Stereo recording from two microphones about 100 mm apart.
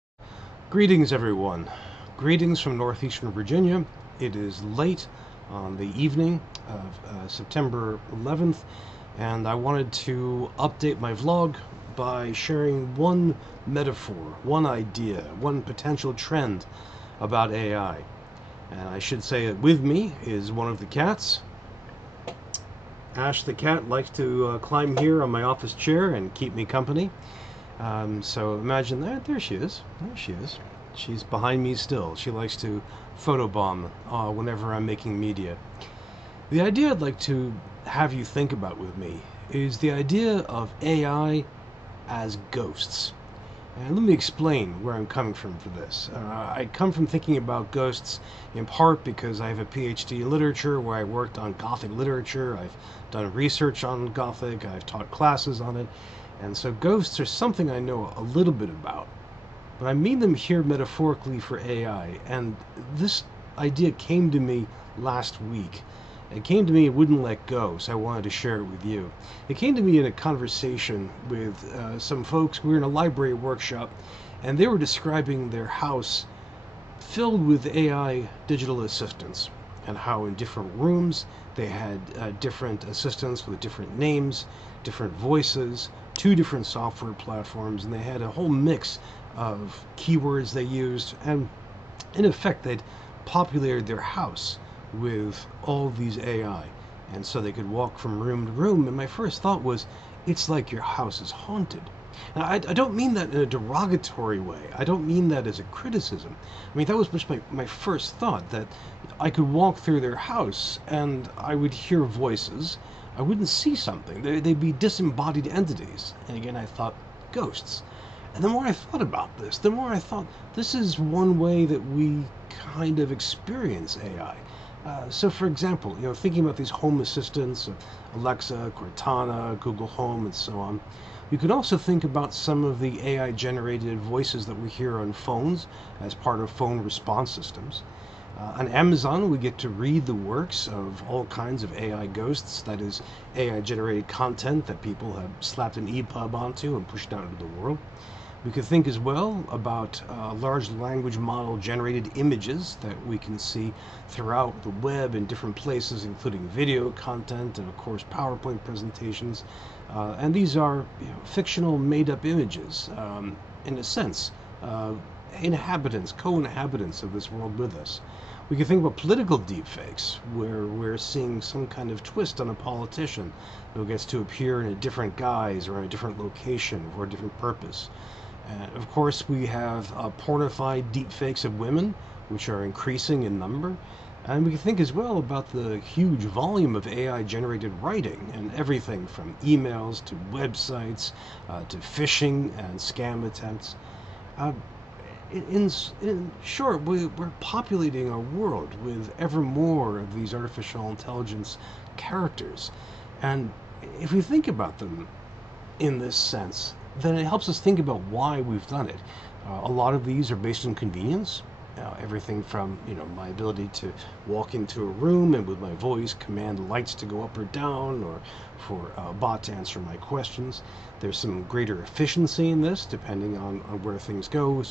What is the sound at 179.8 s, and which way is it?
Speech, 5° right (ahead or behind).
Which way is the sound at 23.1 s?
20° right (ahead or behind).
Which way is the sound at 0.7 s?
5° right (ahead or behind).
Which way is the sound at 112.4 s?
5° right (ahead or behind).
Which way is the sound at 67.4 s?
Centre (ahead or behind).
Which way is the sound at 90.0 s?
5° right (ahead or behind).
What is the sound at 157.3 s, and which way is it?
Speech, 5° right (ahead or behind).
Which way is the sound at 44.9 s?
5° right (ahead or behind).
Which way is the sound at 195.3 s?
5° right (ahead or behind).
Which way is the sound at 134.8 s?
5° right (ahead or behind).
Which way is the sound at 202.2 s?
5° right (ahead or behind).